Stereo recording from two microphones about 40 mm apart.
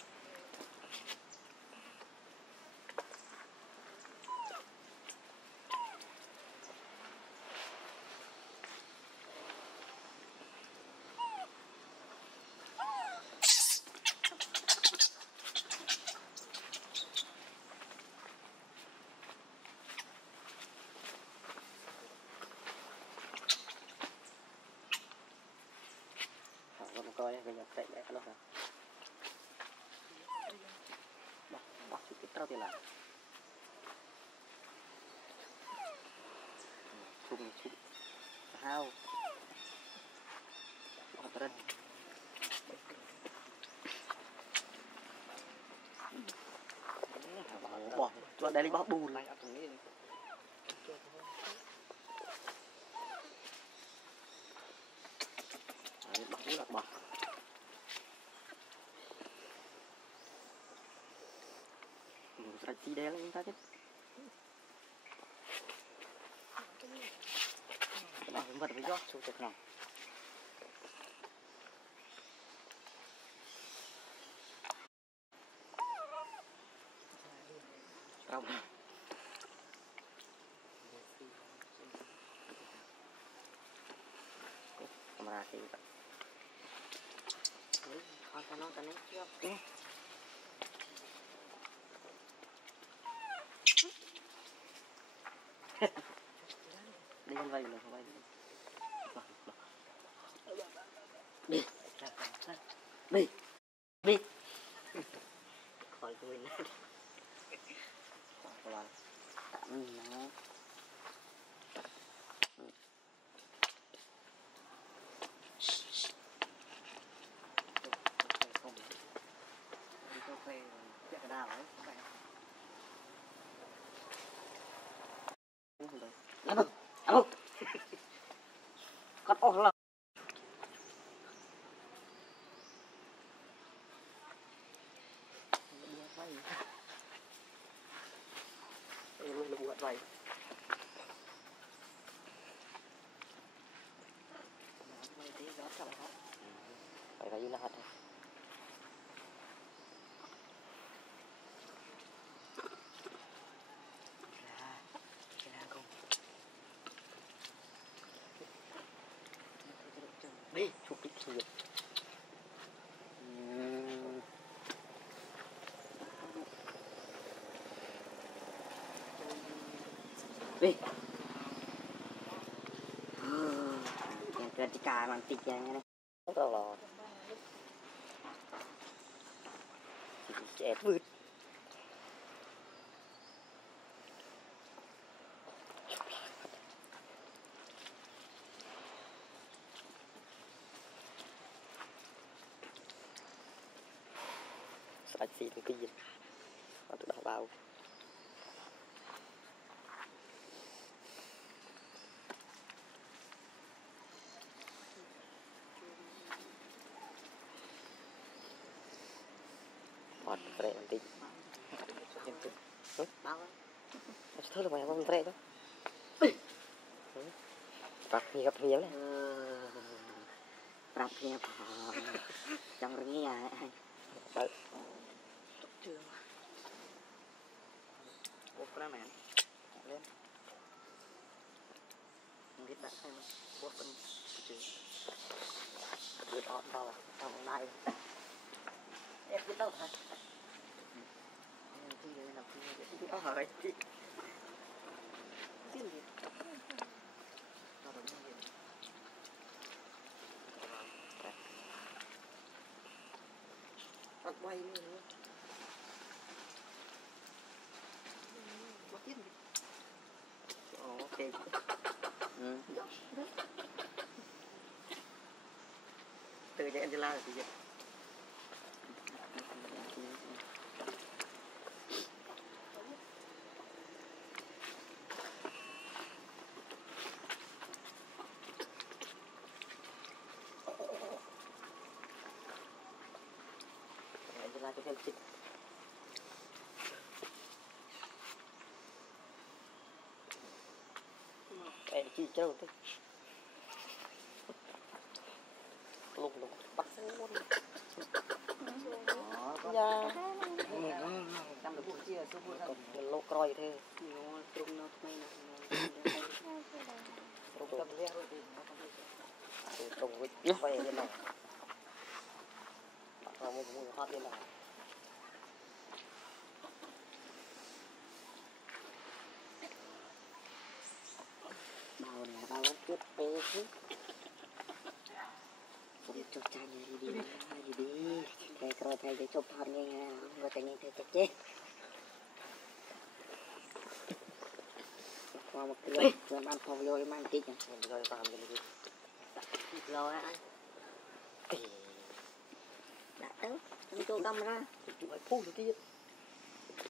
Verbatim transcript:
coi về nhập tệ mẹ nó hả? Bọc bọc chút tao thì làm. Chung chút hao. Bọc lên. Bỏ cho đây đi bóc bùn này. Bọc cũng là bọc. Sạch chi đen lên ta chứ. Cái nào cũng vật với giót xuống chật lòng. Không. Camera thì vậy. Thôi cho nó ta nét trước. Ừ. Đi lên vay rồi, vay đi. Đi. Đi. Đi. Khỏi tôi nè. Khỏi tôi tạm nó. Không. Đi cà phê chạy cái đào ấy. Alo, alo. Cắt ổ là. Đây luôn là buat vậy. Mấy tí gió chậm hết. Phải là như là hạt thôi. Đi, chụp cái gì vậy? Đi. Yang ketika mantiknya ini. Kalau chết vượt. sạch xì từng kia nó tự đào vào bọt rễ một tí thơ là mày không rễ đó bạc gì gặp nhiều này bạc gì trong cái nhà này chưa ốp ra mẹ lên không biết đã xem ốp bên chứ cứ thọ thọ là thọ này em cứ đâu thôi em thì làm gì vậy đó hỏi chứ chứ gì nó đúng như vậy bắt quay nữa bắt tiếp đi ok ừ từ cái Angela là gì vậy Angela cho thêm chích em chi trâu thế lùng lùng bắt luôn dạ năm được buổi chia số buổi còn lô coi thế nó trung nó may nó trung tâm thế trung với vay như này bắt một mùi hot như này bao này bao nó tiếp bê chứ không chụp cha nhà đi đi đi đi cái coi thầy để chụp thân nghe không có tình hình thầy chết chết qua một cái rồi ăn phòng vô em ăn tí nhỉ rồi vào mình đi rồi anh đã tới chúng tôi cầm ra phun được cái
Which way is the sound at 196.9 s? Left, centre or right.
Left.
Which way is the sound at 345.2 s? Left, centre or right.
Centre.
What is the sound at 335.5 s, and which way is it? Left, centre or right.
Speech, left.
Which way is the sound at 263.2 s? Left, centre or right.
Right.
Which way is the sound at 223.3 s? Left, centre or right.
Left.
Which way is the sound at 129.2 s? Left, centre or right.
Left.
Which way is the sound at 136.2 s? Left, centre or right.
Right.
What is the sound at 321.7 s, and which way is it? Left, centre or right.
Boat, left.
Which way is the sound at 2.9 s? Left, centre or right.
Centre.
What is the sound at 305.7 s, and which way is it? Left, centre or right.
Cough, centre.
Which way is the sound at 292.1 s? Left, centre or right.
Left.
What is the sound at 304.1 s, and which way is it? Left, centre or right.
Speech, left.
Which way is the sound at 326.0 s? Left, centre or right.
Left.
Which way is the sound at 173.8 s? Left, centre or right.
Centre.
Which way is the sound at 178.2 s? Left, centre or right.
Centre.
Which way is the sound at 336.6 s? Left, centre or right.
Left.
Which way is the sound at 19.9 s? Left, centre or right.
Left.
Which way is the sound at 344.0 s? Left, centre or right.
Left.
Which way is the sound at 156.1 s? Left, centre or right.
Left.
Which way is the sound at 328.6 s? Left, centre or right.
Left.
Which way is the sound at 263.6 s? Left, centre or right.
Right.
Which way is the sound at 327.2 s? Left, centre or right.
Left.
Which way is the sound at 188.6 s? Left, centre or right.
Centre.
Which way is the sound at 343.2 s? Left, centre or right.
Left.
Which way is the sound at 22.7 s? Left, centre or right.
Right.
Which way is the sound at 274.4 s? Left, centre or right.
Left.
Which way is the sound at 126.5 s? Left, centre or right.
Left.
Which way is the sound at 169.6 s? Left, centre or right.
Centre.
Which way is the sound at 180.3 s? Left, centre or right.
Left.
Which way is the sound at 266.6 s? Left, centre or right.
Right.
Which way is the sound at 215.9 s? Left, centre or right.
Left.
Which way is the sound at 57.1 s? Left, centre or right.
Left.